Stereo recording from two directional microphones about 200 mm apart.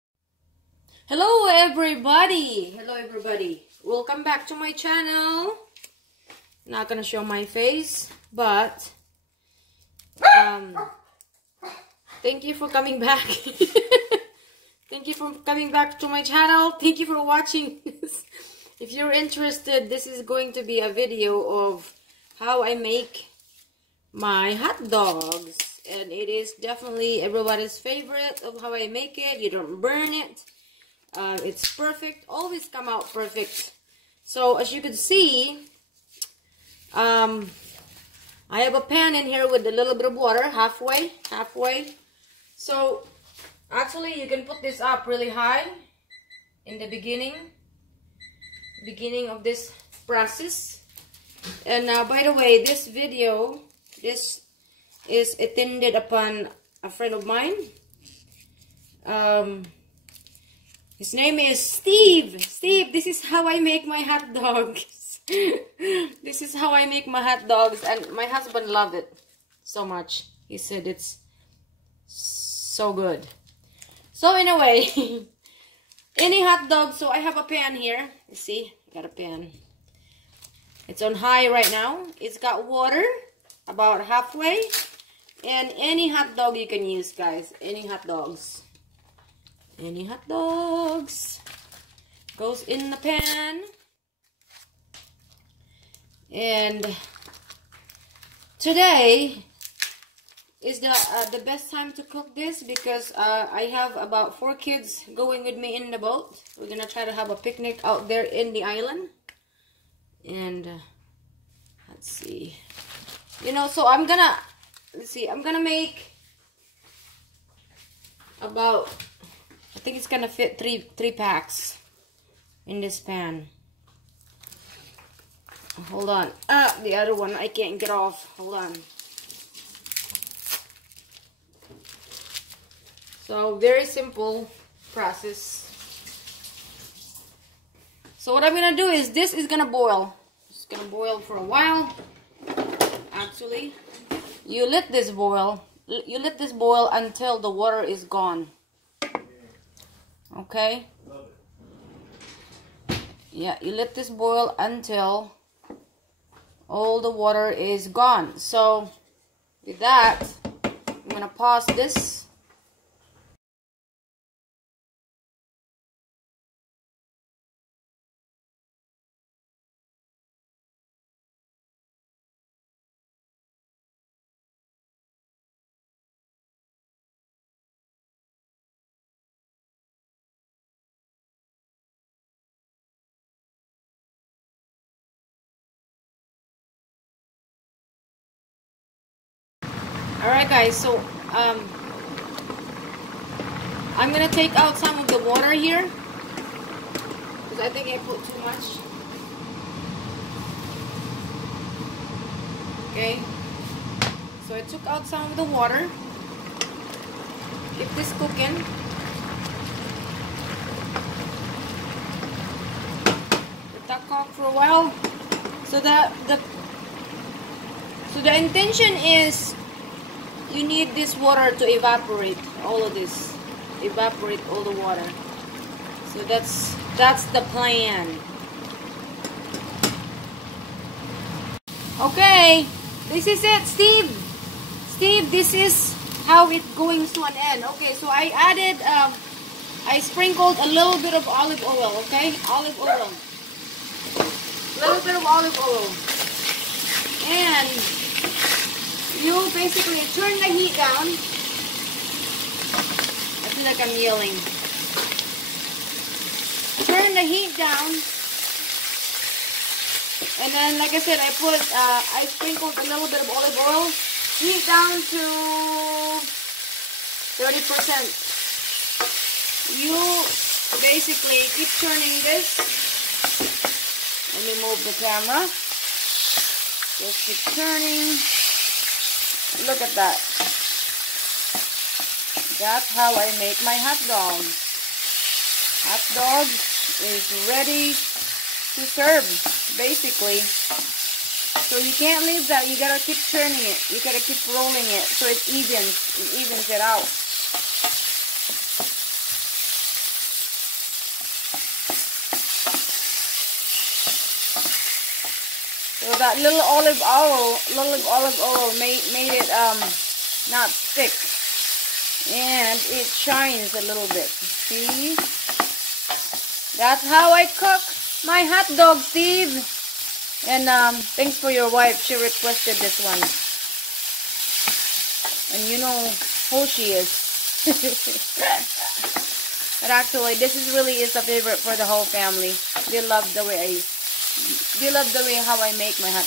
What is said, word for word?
Hello everybody! Hello everybody! Welcome back to my channel. Not gonna show my face, but um, thank you for coming back. Thank you for coming back to my channel. Thank you for watching this. If you're interested, this is going to be a video of how I make my hot dogs. And it is definitely everybody's favorite of how I make it. You don't burn it. Uh, it's perfect. Always come out perfect. So as you can see, um, I have a pan in here with a little bit of water, halfway, halfway. So actually you can put this up really high in the beginning, beginning of this process. And now, uh, by the way, this video, this is attended upon a friend of mine. Um, his name is Steve. Steve, this is how I make my hot dogs. This is how I make my hot dogs, and my husband loved it so much. He said it's so good. So anyway, any hot dog. So I have a pan here. You see, I got a pan. It's on high right now. It's got water about halfway. And any hot dog you can use, guys. Any hot dogs. Any hot dogs. Goes in the pan. And today is the uh, the best time to cook this because uh, I have about four kids going with me in the boat. We're gonna try to have a picnic out there in the island. And uh, let's see. You know, so I'm gonna let's see. I'm gonna make about. I think it's gonna fit three three packs in this pan. Hold on. Ah, the other one I can't get off. Hold on. So very simple process. So what I'm gonna do is this is gonna boil. It's gonna boil for a while. Actually, you let this boil. You let this boil until the water is gone. Okay. Yeah, you let this boil until all the water is gone. So with that, I'm gonna pause this. All right, guys, so um, I'm gonna take out some of the water here because I think I put too much. Okay, so I took out some of the water. Keep this cooking. Let that cook for a while. So that the so the intention is you need this water to evaporate all of this, evaporate all the water. So that's that's the plan. Okay, this is it, Steve. Steve, this is how it's going to an end. Okay, so I added, um, I sprinkled a little bit of olive oil. Okay, olive oil, a little bit of olive oil, and you basically turn the heat down. I feel like I'm yelling. Turn the heat down. And then, like I said, I put, uh, I sprinkled a little bit of olive oil. Heat down to thirty percent. You basically keep turning this. Let me move the camera. Just keep turning. Look at that. That's how I make my hot dog. Hot dog is ready to serve, basically. So you can't leave that. You gotta keep turning it. You gotta keep rolling it so it evens. It evens it out. So that little olive oil, little olive oil made made it um not stick, and it shines a little bit. See, that's how I cook my hot dog, Steve. And um, thanks for your wife. She requested this one, and you know who she is. But actually, this is really is a favorite for the whole family. They love the way I. They love the way how I make my hot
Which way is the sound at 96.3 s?
40° right (ahead or behind).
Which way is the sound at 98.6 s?
40° right (ahead or behind).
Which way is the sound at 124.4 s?
50° right (ahead or behind).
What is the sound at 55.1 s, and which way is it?
A woman's voice, 40° right (ahead or behind).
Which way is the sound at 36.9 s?
25° right (ahead or behind).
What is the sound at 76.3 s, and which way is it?
Speech, 25° right (ahead or behind).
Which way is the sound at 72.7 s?
20° right (ahead or behind).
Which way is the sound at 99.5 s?
60° right (ahead or behind).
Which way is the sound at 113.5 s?
20° right (ahead or behind).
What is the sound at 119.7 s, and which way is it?
Speech, 35° right (ahead or behind).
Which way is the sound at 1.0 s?
25° right (ahead or behind).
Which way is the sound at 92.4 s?
35° right (ahead or behind).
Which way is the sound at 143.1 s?
35° right (ahead or behind).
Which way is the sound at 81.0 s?
30° right (ahead or behind).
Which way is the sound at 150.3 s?
25° right (ahead or behind).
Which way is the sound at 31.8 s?
25° right (ahead or behind).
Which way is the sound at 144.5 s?
20° right (ahead or behind).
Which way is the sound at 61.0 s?
40° right (ahead or behind).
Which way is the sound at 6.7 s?
25° right (ahead or behind).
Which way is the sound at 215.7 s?
30° right (ahead or behind).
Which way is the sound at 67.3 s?
25° right (ahead or behind).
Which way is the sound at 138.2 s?
35° right (ahead or behind).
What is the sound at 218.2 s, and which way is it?
A woman's voice, 30° right (ahead or behind).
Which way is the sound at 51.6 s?
35° right (ahead or behind).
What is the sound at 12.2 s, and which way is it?
Speech, 25° right (ahead or behind).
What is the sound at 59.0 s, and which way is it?
A woman's voice, 40° right (ahead or behind).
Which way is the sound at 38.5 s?
25° right (ahead or behind).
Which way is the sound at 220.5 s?
25° right (ahead or behind).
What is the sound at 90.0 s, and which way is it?
Speech, 30° right (ahead or behind).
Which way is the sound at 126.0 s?
40° right (ahead or behind).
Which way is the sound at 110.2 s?
25° right (ahead or behind).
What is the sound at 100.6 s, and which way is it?
Speech, 40° right (ahead or behind).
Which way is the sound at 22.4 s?
25° right (ahead or behind).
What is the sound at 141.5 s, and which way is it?
A child's voice, 35° right (ahead or behind).